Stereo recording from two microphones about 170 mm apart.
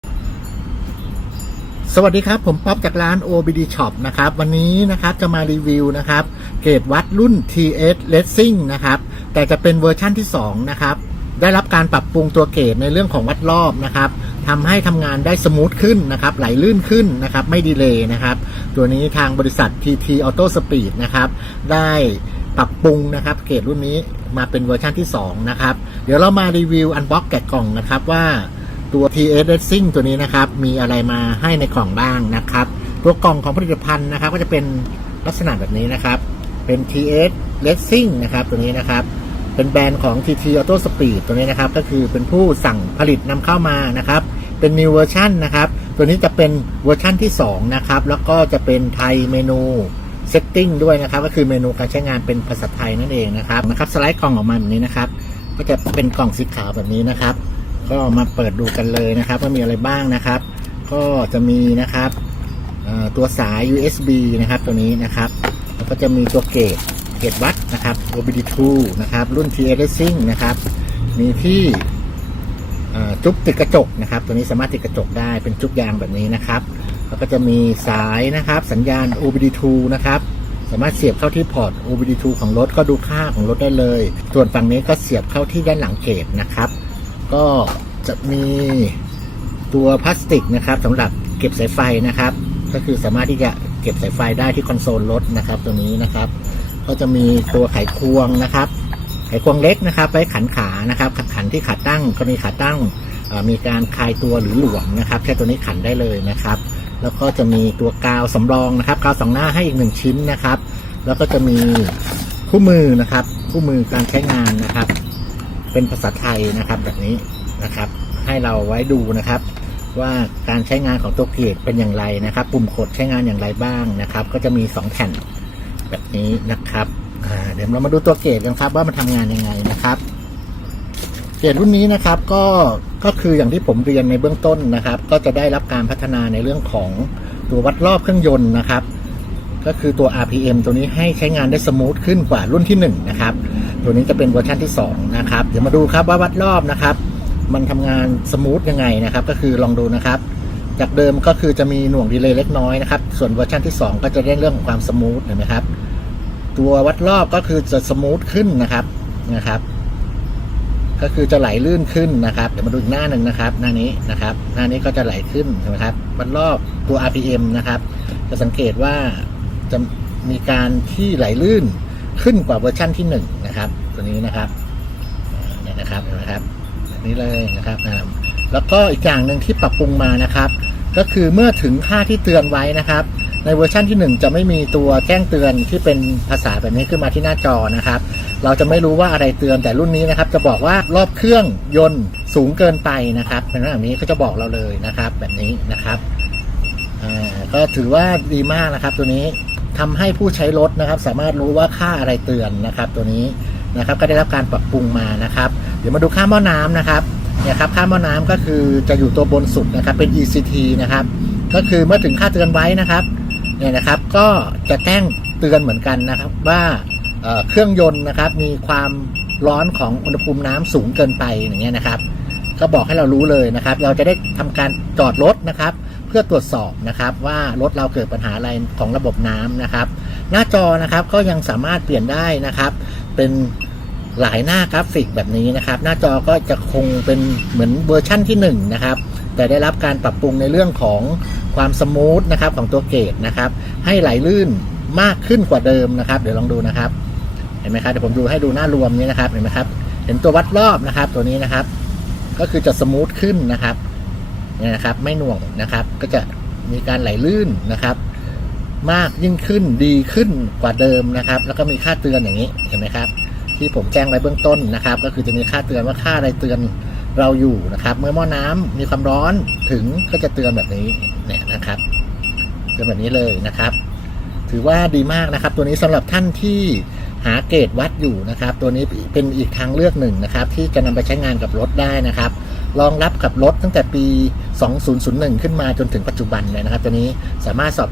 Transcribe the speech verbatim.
สวัสดีครับผมป๊อปจากร้าน โอ บี ดี Shop นะครับวันนี้นะครับจะมารีวิวนะครับเกรดวัดรุ่น ที เอส Racing นะครับแต่จะเป็นเวอร์ชั่นที่สองนะครับได้รับการปรับปรุงตัวเกรดในเรื่องของวัดรอบนะครับทำให้ทำงานได้สมูทขึ้นนะครับไหลลื่นขึ้นนะครับไม่ดีเลย์นะครับตัวนี้ทางบริษัท ที ที Auto Speed นะครับได้ปรับปรุงนะครับเกรดรุ่นนี้มาเป็นเวอร์ชันที่สองนะครับเดี๋ยวเรามารีวิวอันบ็อกแกะกล่องนะครับว่าตัว ที เอส Racing ตัวนี้นะครับมีอะไรมาให้ในกล่องบ้างนะครับตัวกล่องของผลิตภัณฑ์นะครับก็จะเป็นลักษณะแบบนี้นะครับเป็น ที เอส Racing นะครับตัวนี้นะครับเป็นแบรนด์ของ ที ที Auto Speed ตัวนี้นะครับก็คือเป็นผู้สั่งผลิตนำเข้ามานะครับเป็น New Version นะครับตัวนี้จะเป็นเวอร์ชันที่สองนะครับแล้วก็จะเป็นไทยเมนูเซตติ้งด้วยนะครับก็คือเมนูการใช้งานเป็นภาษาไทยนั่นเองนะครับนะครับสไลด์กล่องออกมาแบบนี้นะครับก็จะเป็นกล่องสีขาวแบบนี้นะครับก็มาเปิดดูกันเลยนะครับว่ามีอะไรบ้างนะครับก็จะมีนะครับตัวสาย ยู เอส บี นะครับตัวนี้นะครับแล้วก็จะมีตัวเกจเกจวัดนะครับ โอ บี ดี ทู นะครับรุ่น ที เอส Racing นะครับมีที่จุ๊บติดกระจกนะครับตัวนี้สามารถติดกระจกได้เป็นจุ๊บยางแบบนี้นะครับแล้วก็จะมีสายนะครับสัญญาณ โอ บี ดี ทู นะครับสามารถเสียบเข้าที่พอร์ต โอ บี ดี ทู ของรถก็ดูค่าของรถได้เลยส่วนฝั่งนี้ก็เสียบเข้าที่ด้านหลังเกจนะครับก็จะมีตัวพลาสติกนะครับสำหรับเก็บสายไฟนะครับก็คือสามารถที่จะเก็บสายไฟได้ที่คอนโซลรถนะครับตัวนี้นะครับก็จะมีตัวไขควงนะครับไขควงเล็กนะครับไว้ขันขานะครับขันที่ขาตั้งกรณีขาตั้งมีการคลายตัวหรือหลวมนะครับแค่ตัวนี้ขันได้เลยนะครับแล้วก็จะมีตัวกาวสำรองนะครับกาวสองหน้าให้อีกหนึ่งชิ้นนะครับแล้วก็จะมีคู่มือนะครับคู่มือการใช้งานนะครับเป็นภาษาไทยนะครับแบบนี้นะครับให้เราไว้ดูนะครับว่าการใช้งานของตัวเกจเป็นอย่างไรนะครับปุ่มกดใช้งานอย่างไรบ้างนะครับก็จะมีสองแผ่นแบบนี้นะครับเดี๋ยวเรามาดูตัวเกจกันครับว่ามันทำงานยังไงนะครับเกจรุ่นนี้นะครับก็ก็คืออย่างที่ผมเรียนในเบื้องต้นนะครับก็จะได้รับการพัฒนาในเรื่องของตัววัดรอบเครื่องยนต์นะครับก็คือตัว อาร์ พี เอ็ม ตัวนี้ให้ใช้งานได้สมูทขึ้นกว่ารุ่นที่หนึ่งนะครับตัวนี้จะเป็นเวอร์ชันที่สองนะครับเดี๋ยวมาดูครับว่าวัดรอบนะครับมันทำงานสมูทยังไงนะครับก็คือลองดูนะครับจากเดิมก็คือจะมีหน่วงดีเลย์เล็กน้อยนะครับส่วนเวอร์ชันที่สองก็จะได้เรื่องของความสมูทเห็นไหมครับตัววัดรอบก็คือจะสมูทขึ้นนะครับนะครับก็คือจะไหลลื่นขึ้นนะครับเดี๋ยวมาดูอีกหน้าหนึ่งนะครับหน้านี้นะครับหน้านี้ก็จะไหลขึ้นใช่ไหมครับวัดรอบตัว อาร์ พี เอ็ม นะครับจะสังเกตว่าจะมีการที่ไหลลื่นขึ้นกว่าเวอร์ชันที่หนึ่งนะครับตัวนี้นะครับเนี่ยนะครับเห็นไหมครับแบบนี้เลยนะครับแล้วก็อีกอย่างหนึ่งที่ปรับปรุงมานะครับก็คือเมื่อถึงค่าที่เตือนไว้นะครับในเวอร์ชันที่หนึ่งจะไม่มีตัวแจ้งเตือนที่เป็นภาษาแบบนี้ขึ้นมาที่หน้าจอนะครับเราจะไม่รู้ว่าอะไรเตือนแต่รุ่นนี้นะครับจะบอกว่ารอบเครื่องยนต์สูงเกินไปนะครับเป็นแบบนี้ก็จะบอกเราเลยนะครับแบบนี้นะครับอ่าก็ถือว่าดีมากนะครับตัวนี้ทำให้ผู้ใช้รถนะครับสามารถรู้ว่าค่าอะไรเตือนนะครับตัวนี้นะครับก็ได้รับการปรับปรุงมานะครับเดี๋ยวมาดูค่าหม้อน้ำนะครับเนี่ยครับค่าหม้อน้ำก็คือจะอยู่ตัวบนสุดนะครับเป็น อี ซี ที นะครับก็คือเมื่อถึงค่าเตือนไว้นะครับเนี่ยนะครับก็จะแจ้งเตือนเหมือนกันนะครับว่าเครื่องยนต์นะครับมีความร้อนของอุณหภูมิน้ำสูงเกินไปอย่างเงี้ยนะครับก็บอกให้เรารู้เลยนะครับเราจะได้ทำการจอดรถนะครับเพื่อตรวจสอบนะครับว่ารถเราเกิดปัญหาอะไรของระบบน้ำนะครับหน้าจอนะครับก็ยังสามารถเปลี่ยนได้นะครับเป็นหลายหน้ากราฟิกแบบนี้นะครับหน้าจอก็จะคงเป็นเหมือนเวอร์ชั่นที่หนึ่งนะครับแต่ได้รับการปรับปรุงในเรื่องของความสมูทนะครับของตัวเกจนะครับให้ไหลลื่นมากขึ้นกว่าเดิมนะครับเดี๋ยวลองดูนะครับเห็นไหมครับเดี๋ยวผมดูให้ดูหน้ารวมนี้นะครับเห็นไหมครับเห็นตัววัดรอบนะครับตัวนี้นะครับก็คือจะสมูทขึ้นนะครับเนี่ยนะครับไม่หน่วงนะครับก็จะมีการไหลลื่นนะครับมากยิ่งขึ้นดีขึ้นกว่าเดิมนะครับแล้วก็มีค่าเตือนอย่างนี้เห็นไหมครับที่ผมแจ้งไว้เบื้องต้นนะครับก็คือจะมีค่าเตือนว่าค่าอะไรเตือนเราอยู่นะครับเมื่อหม้อน้ำมีความร้อนถึงก็จะเตือนแบบนี้เนี่ยนะครับเตือนแบบนี้เลยนะครับถือว่าดีมากนะครับตัวนี้สำหรับท่านที่หาเกรดวัดอยู่นะครับตัวนี้เป็นอีกทางเลือกหนึ่งนะครับที่จะนำไปใช้งานกับรถได้นะครับรองรับกับรถตั้งแต่ปีสองพันหนึ่งขึ้นมาจนถึงปัจจุบันเลยนะครับตัวนี้สามารถสอบ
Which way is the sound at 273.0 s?
Centre (ahead or behind).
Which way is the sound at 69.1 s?
10° left (ahead or behind).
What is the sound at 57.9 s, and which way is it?
Speech, 15° left (ahead or behind).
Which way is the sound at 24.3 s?
5° left (ahead or behind).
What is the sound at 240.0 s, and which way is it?
Speech, 5° left (ahead or behind).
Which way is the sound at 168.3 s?
Centre (ahead or behind).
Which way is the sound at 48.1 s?
10° left (ahead or behind).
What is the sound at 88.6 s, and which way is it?
Speech, 5° left (ahead or behind).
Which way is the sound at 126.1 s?
10° left (ahead or behind).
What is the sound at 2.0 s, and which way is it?
A man's voice, 5° left (ahead or behind).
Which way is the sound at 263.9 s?
Centre (ahead or behind).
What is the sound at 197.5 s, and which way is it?
Speech, 5° left (ahead or behind).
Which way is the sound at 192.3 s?
5° left (ahead or behind).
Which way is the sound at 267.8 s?
Centre (ahead or behind).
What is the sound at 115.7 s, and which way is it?
Speech, 10° left (ahead or behind).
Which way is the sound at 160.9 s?
Centre (ahead or behind).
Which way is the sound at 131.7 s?
25° left (ahead or behind).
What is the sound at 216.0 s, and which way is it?
Speech, 5° left (ahead or behind).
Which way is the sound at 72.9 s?
5° left (ahead or behind).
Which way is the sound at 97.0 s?
20° left (ahead or behind).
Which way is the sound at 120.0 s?
15° left (ahead or behind).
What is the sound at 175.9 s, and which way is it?
Speech, centre (ahead or behind).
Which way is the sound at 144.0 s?
5° left (ahead or behind).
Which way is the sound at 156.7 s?
Centre (ahead or behind).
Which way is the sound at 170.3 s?
Centre (ahead or behind).